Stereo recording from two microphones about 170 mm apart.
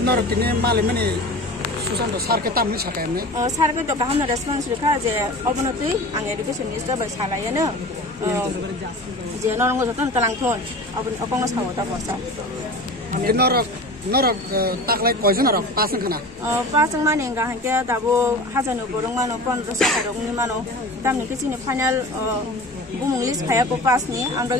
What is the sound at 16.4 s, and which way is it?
Speech, 15° right (ahead or behind).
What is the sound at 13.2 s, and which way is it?
Speech, 70° right (ahead or behind).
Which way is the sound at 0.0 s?
65° right (ahead or behind).